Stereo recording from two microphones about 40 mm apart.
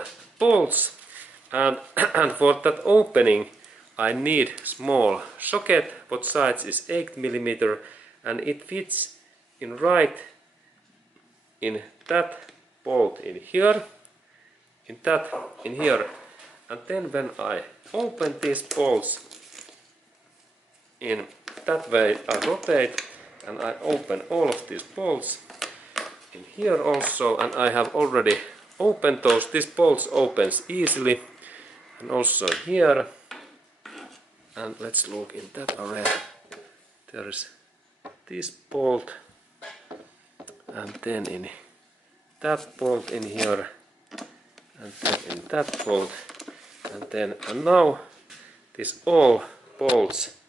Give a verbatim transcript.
bolts, and, and for that opening I need small socket. What size is eight millimeter, and it fits in right in that bolt in here, in that in here, and then when I open these bolts in that way, I rotate and I open all of these bolts in here also, and I have already opened those. This bolts opens easily, and also here. And let's look in that area. There is this bolt, and then in that bolt in here, and then in that bolt, and then and now this all bolts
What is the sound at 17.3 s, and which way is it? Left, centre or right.
Speech, right.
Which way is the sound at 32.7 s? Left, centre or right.
Centre.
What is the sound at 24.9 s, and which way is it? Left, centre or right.
Speech, right.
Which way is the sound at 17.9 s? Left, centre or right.
Centre.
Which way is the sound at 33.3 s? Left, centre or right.
Centre.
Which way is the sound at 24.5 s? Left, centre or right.
Right.